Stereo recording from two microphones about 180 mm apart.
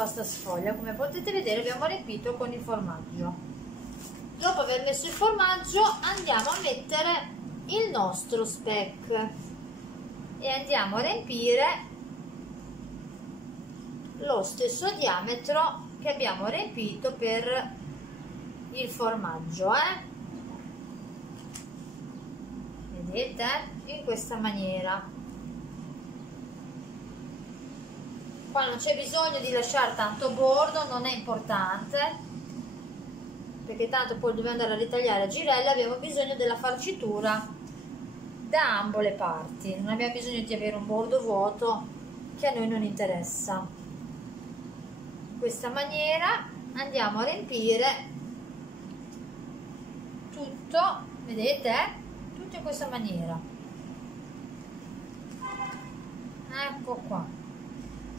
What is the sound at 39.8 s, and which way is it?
A woman's voice, 5° right (ahead or behind).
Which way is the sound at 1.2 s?
5° left (ahead or behind).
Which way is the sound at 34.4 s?
25° left (ahead or behind).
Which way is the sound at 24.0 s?
20° left (ahead or behind).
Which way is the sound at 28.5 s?
25° left (ahead or behind).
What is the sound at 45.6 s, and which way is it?
A woman's voice, centre (ahead or behind).